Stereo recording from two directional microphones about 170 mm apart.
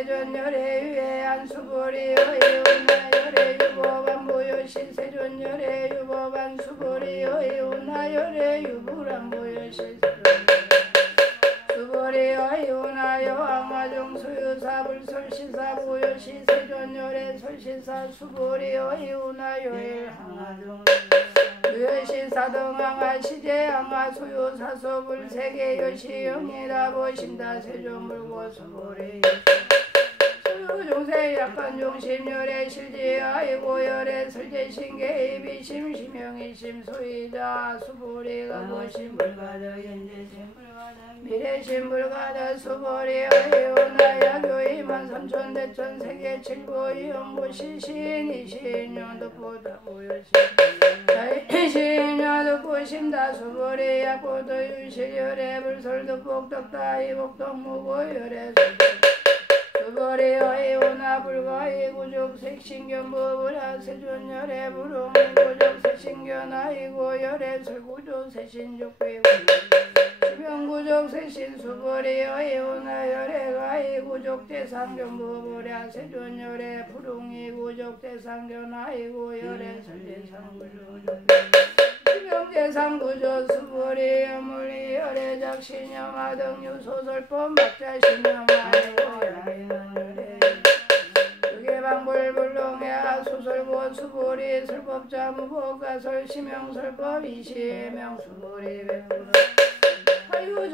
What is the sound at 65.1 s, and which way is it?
Wood block, 20° left (ahead or behind).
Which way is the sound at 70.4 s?
5° left (ahead or behind).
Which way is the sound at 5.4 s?
Centre (ahead or behind).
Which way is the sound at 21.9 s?
Centre (ahead or behind).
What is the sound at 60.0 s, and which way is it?
Speech, centre (ahead or behind).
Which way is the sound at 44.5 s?
Centre (ahead or behind).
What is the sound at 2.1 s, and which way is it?
Music, 20° left (ahead or behind).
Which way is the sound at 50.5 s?
20° left (ahead or behind).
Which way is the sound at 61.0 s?
5° left (ahead or behind).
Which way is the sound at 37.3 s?
5° left (ahead or behind).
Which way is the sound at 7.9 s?
5° left (ahead or behind).